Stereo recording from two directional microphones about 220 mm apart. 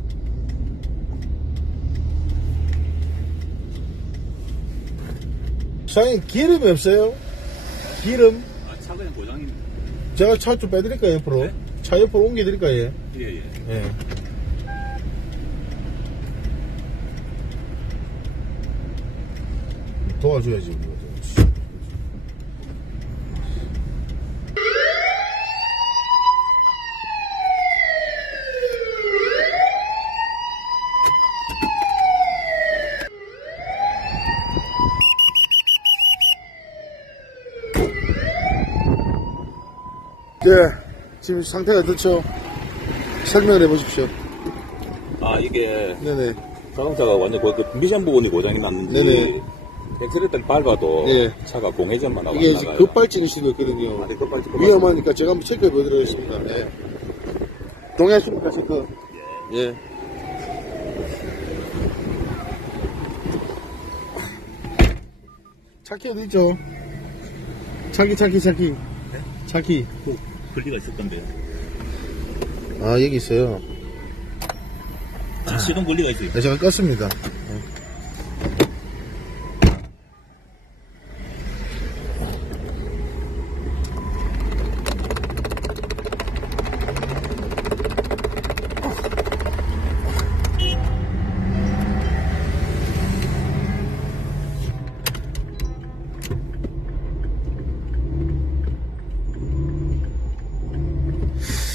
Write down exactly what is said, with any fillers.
사장님 기름이 없어요? 기름? 아, 차 그냥 고장입니다. 제가 차 좀 빼드릴까요, 옆으로? 네? 차 옆으로 옮겨드릴까요? 예, 예. 예. 도와줘야지. 네, 지금 상태가 어떻죠? 설명을 해보십시오. 아, 이게 네네. 자동차가 완전 그 미션 부분이 고장이 났는지 네네. 엑셀레터를 밟아도 네. 차가 공회전만 하고 이게 나가요. 급발진일 수도 있거든요. 아, 네, 급발진, 급발진. 위험하니까 제가 한번 체크해 보도록 하겠습니다. 네. 동의하십니까, 체크? 예. 예. 차키 어디 있죠? 차키, 차키, 차키. 네? 차키. 그, 글리가 있을 건데요. 아, 여기 있어요. 아, 시동 글리가 있어요. 네, 제가 껐습니다. 네.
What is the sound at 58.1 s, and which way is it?
Speech, 10° right (ahead or behind).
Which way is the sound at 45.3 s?
30° left (ahead or behind).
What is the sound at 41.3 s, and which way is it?
Speech, 20° left (ahead or behind).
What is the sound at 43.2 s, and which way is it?
Speech, 20° left (ahead or behind).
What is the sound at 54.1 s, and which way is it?
Speech, 15° left (ahead or behind).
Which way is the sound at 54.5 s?
30° left (ahead or behind).